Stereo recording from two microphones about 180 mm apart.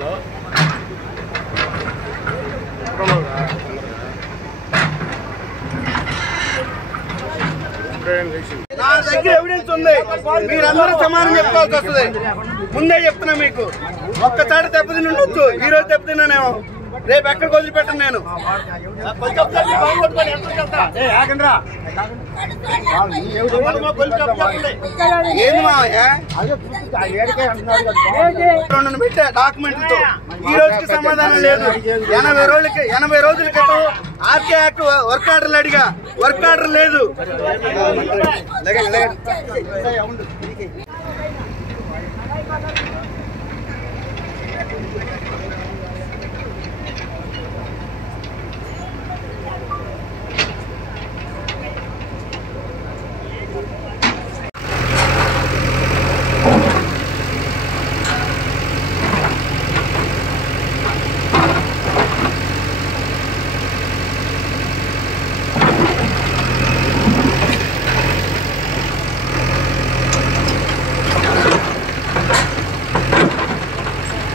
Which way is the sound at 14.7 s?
5° left (ahead or behind).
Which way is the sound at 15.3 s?
30° left (ahead or behind).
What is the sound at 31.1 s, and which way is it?
A man's voice, 25° left (ahead or behind).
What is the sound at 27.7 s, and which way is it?
Speech, 30° left (ahead or behind).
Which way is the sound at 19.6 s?
35° left (ahead or behind).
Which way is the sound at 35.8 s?
30° left (ahead or behind).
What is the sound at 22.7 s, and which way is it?
Speech, 35° left (ahead or behind).